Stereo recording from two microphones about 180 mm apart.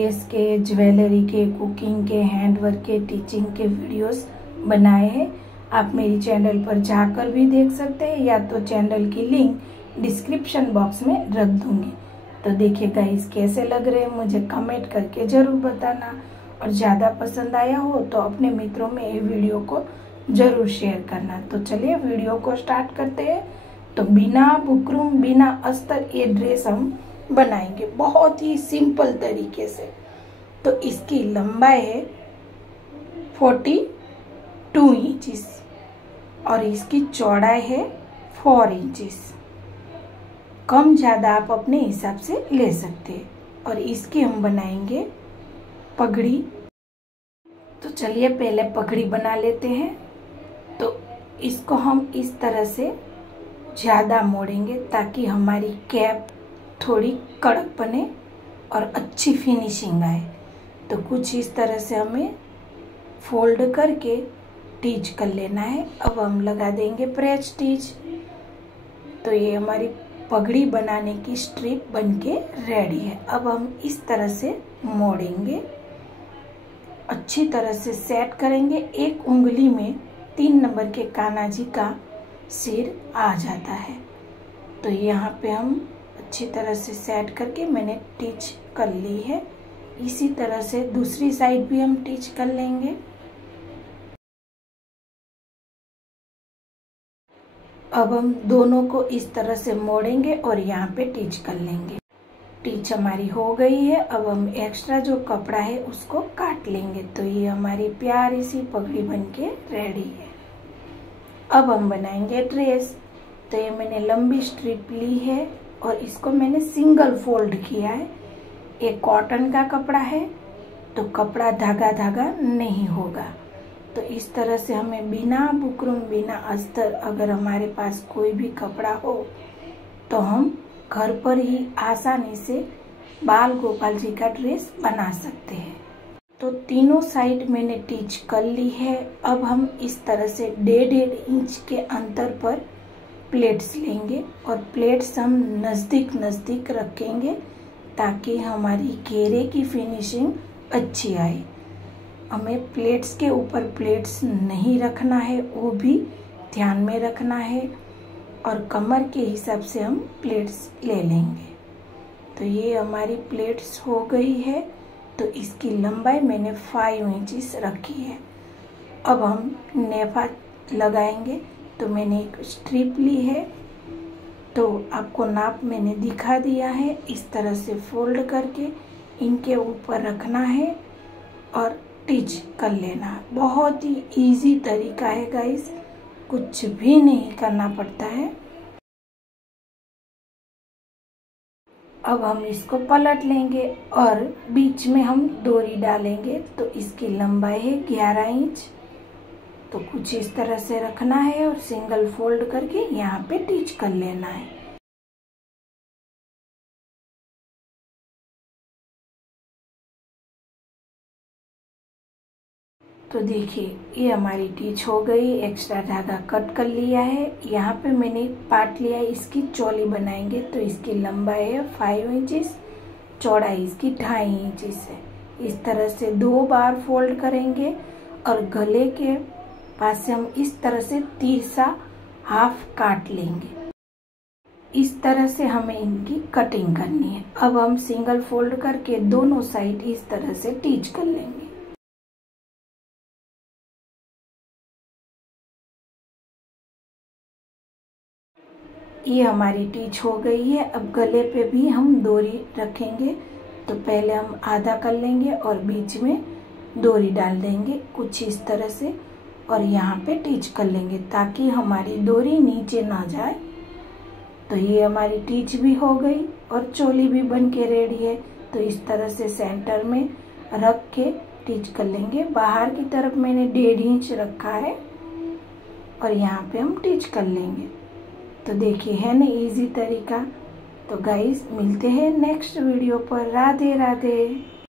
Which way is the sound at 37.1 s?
5° left (ahead or behind).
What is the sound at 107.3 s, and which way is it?
A woman's voice, 10° left (ahead or behind).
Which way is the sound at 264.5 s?
10° left (ahead or behind).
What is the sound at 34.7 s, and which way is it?
A woman's voice, centre (ahead or behind).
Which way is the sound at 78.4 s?
5° left (ahead or behind).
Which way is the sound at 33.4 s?
5° left (ahead or behind).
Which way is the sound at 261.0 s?
15° left (ahead or behind).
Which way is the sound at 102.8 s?
10° left (ahead or behind).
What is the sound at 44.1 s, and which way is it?
A woman's voice, 5° left (ahead or behind).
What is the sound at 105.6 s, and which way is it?
A woman's voice, 10° right (ahead or behind).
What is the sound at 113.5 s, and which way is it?
A woman's voice, 10° left (ahead or behind).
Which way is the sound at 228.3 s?
10° left (ahead or behind).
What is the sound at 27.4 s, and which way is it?
A woman's voice, centre (ahead or behind).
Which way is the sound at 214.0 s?
10° left (ahead or behind).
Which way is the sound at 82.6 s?
5° left (ahead or behind).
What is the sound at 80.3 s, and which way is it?
A woman's voice, 10° right (ahead or behind).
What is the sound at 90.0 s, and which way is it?
A woman's voice, 10° right (ahead or behind).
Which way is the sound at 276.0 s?
10° left (ahead or behind).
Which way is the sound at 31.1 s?
Centre (ahead or behind).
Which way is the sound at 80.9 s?
5° left (ahead or behind).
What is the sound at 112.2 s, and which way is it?
A woman's voice, 10° right (ahead or behind).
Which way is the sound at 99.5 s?
10° right (ahead or behind).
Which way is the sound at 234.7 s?
10° left (ahead or behind).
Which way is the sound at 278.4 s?
10° left (ahead or behind).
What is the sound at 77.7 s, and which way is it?
A woman's voice, 10° right (ahead or behind).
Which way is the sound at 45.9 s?
5° left (ahead or behind).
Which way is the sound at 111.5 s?
10° left (ahead or behind).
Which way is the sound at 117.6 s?
10° left (ahead or behind).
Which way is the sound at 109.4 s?
10° left (ahead or behind).